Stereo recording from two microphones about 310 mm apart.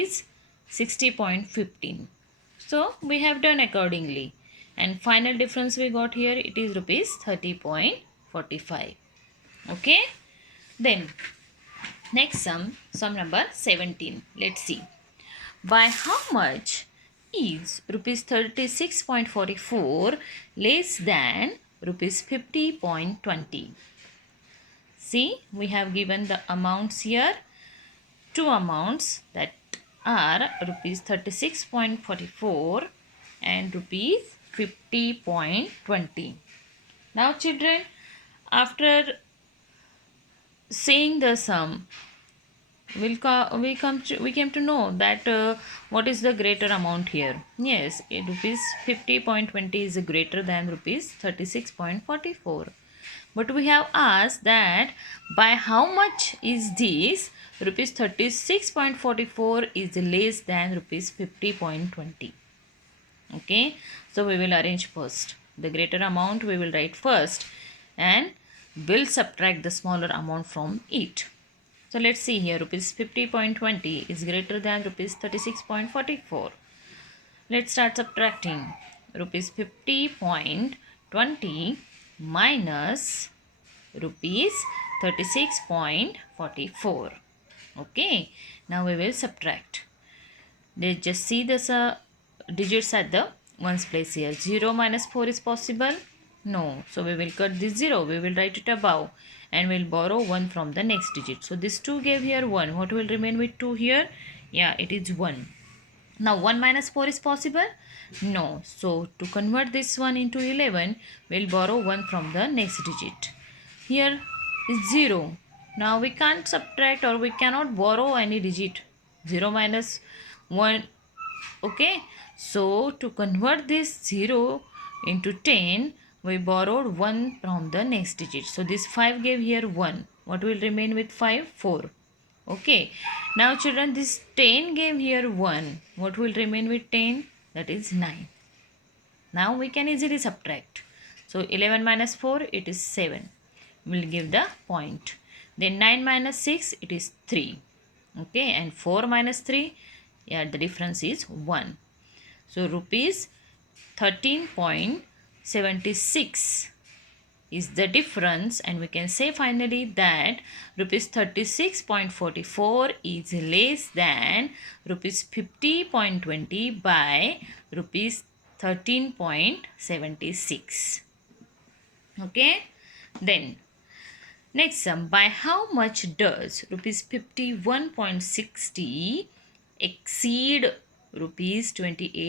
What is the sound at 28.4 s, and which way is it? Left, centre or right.
Speech, centre.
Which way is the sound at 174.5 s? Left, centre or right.
Left.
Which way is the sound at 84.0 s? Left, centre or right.
Left.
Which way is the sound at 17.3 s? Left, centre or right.
Centre.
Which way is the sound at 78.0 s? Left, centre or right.
Centre.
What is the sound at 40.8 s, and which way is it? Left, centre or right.
Speech, left.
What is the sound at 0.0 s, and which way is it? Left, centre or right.
A woman's voice, centre.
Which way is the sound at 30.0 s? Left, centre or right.
Centre.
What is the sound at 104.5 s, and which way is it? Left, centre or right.
Speech, left.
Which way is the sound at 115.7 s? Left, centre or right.
Centre.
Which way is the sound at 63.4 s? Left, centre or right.
Centre.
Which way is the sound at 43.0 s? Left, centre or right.
Centre.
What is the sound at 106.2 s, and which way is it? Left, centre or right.
Speech, left.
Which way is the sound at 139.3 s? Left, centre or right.
Centre.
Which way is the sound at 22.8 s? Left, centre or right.
Centre.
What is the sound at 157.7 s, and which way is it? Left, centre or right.
Speech, centre.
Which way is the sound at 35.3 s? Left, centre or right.
Centre.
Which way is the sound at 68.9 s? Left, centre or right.
Centre.